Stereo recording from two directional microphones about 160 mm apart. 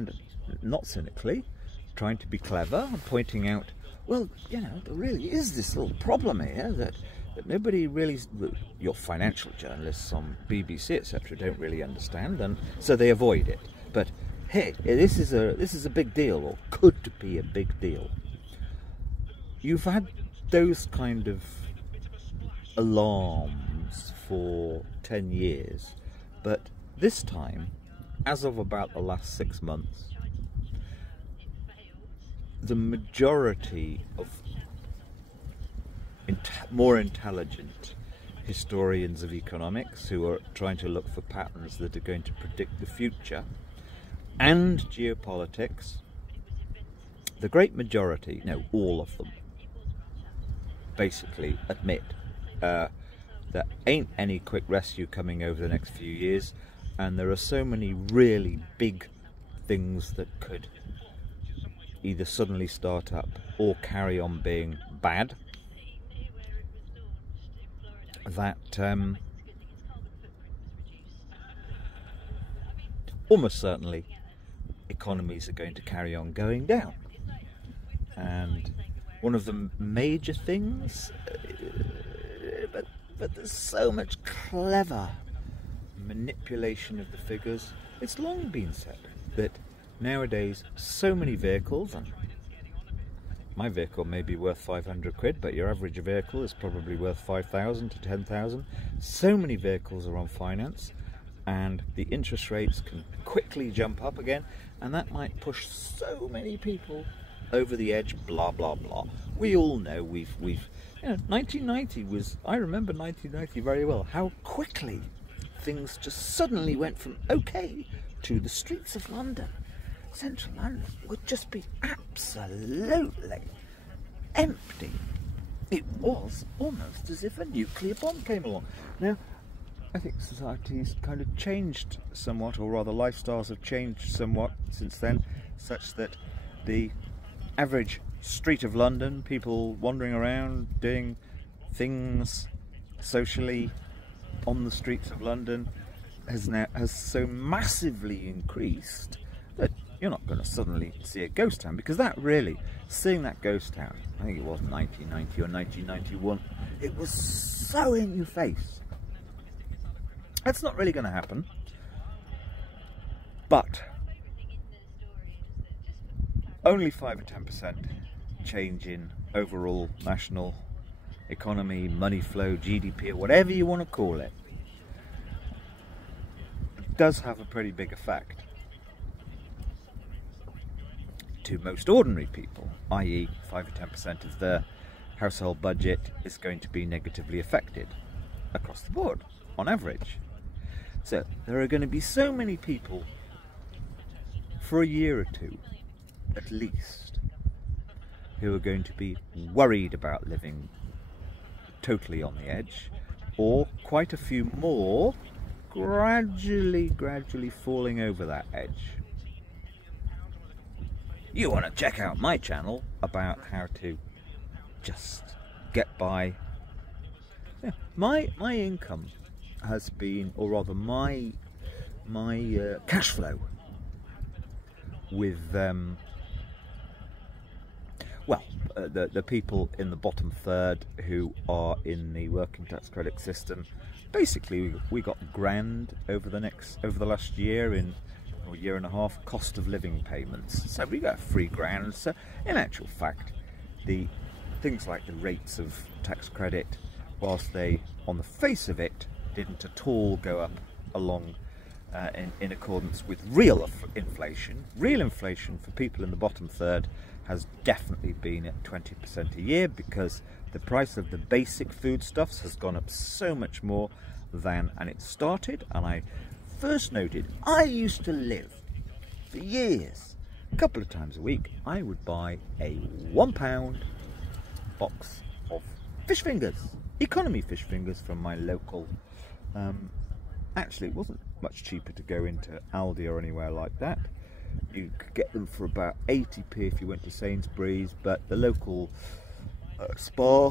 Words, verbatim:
not cynically, trying to be clever, pointing out, well, you know, there really is this little problem here that, that nobody really, your financial journalists on B B C, et cetera, don't really understand, and so they avoid it. But hey, this is a this is a big deal, or could be a big deal. You've had those kind of alarms for ten years, but this time, as of about the last six months, the majority of more intelligent historians of economics who are trying to look for patterns that are going to predict the future, and geopolitics, the great majority, no, all of them, basically admit uh, there ain't any quick rescue coming over the next few years, and there are so many really big things that could either suddenly start up or carry on being bad, that um, almost certainly economies are going to carry on going down. And one of the major things, uh, but, but there's so much clever manipulation of the figures. It's long been said that nowadays so many vehicles, and my vehicle may be worth five hundred quid, but your average vehicle is probably worth five thousand to ten thousand. So many vehicles are on finance, and the interest rates can quickly jump up again, and that might push so many people over the edge, blah blah blah. We all know we've we've you know, nineteen ninety was, I remember nineteen ninety very well, how quickly things just suddenly went from okay to the streets of London, central London, would just be absolutely empty. It was almost as if a nuclear bomb came along. Now, I think society's kind of changed somewhat, or rather lifestyles have changed somewhat since then, such that the average street of London, people wandering around doing things socially on the streets of London, has now has so massively increased that you're not going to suddenly see a ghost town, because that really, seeing that ghost town, I think it was nineteen ninety or nineteen ninety-one, it was so in your face. That's not really going to happen. But only five or ten percent change in overall national economy, money flow, G D P, or whatever you want to call it, does have a pretty big effect to most ordinary people, that is five or ten percent of their household budget is going to be negatively affected across the board, on average. So there are going to be so many people for a year or two, at least, who are going to be worried about living totally on the edge, or quite a few more gradually, gradually falling over that edge. You want to check out my channel about how to just get by. Yeah, my my income has been, or rather my my uh, cash flow with um, well uh, the the people in the bottom third who are in the working tax credit system. Basically, we, we got grand over the next over the last year in or year and a half cost of living payments. So we got three grand. So in actual fact, the things like the rates of tax credit, whilst they on the face of it didn't at all go up along uh, in, in accordance with real inflation. Real inflation for people in the bottom third has definitely been at twenty percent a year, because the price of the basic foodstuffs has gone up so much more than and it started. And I first noted, I used to live for years, a couple of times a week, I would buy a one pound box of fish fingers, economy fish fingers from my local, um, actually it wasn't much cheaper to go into Aldi or anywhere like that. You could get them for about eighty p if you went to Sainsbury's, but the local uh, Spar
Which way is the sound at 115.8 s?
40° left (ahead or behind).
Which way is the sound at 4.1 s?
15° left (ahead or behind).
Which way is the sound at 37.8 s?
40° left (ahead or behind).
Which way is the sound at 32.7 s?
5° left (ahead or behind).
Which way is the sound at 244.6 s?
10° left (ahead or behind).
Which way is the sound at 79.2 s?
Centre (ahead or behind).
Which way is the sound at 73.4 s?
5° left (ahead or behind).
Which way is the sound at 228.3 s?
10° left (ahead or behind).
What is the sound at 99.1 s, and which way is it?
Speech, 5° left (ahead or behind).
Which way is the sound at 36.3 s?
10° left (ahead or behind).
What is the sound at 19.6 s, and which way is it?
Speech, 10° left (ahead or behind).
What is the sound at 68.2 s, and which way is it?
Speech, centre (ahead or behind).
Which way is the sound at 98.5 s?
40° left (ahead or behind).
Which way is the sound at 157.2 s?
15° left (ahead or behind).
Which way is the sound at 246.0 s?
10° left (ahead or behind).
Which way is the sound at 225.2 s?
10° left (ahead or behind).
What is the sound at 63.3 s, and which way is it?
Speech, 40° left (ahead or behind).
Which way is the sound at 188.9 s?
10° left (ahead or behind).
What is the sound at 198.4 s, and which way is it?
Speech, 10° left (ahead or behind).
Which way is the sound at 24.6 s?
10° left (ahead or behind).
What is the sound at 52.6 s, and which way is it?
Speech, 10° left (ahead or behind).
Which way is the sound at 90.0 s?
5° left (ahead or behind).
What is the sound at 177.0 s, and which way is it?
Speech, 10° left (ahead or behind).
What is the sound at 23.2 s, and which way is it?
Speech, 45° left (ahead or behind).